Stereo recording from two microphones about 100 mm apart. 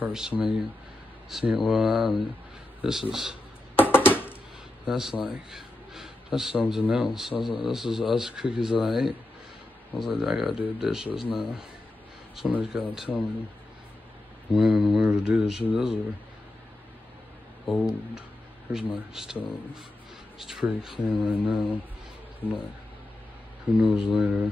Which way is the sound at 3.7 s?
20° left (ahead or behind).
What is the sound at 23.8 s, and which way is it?
Speech, 5° right (ahead or behind).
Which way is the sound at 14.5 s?
5° right (ahead or behind).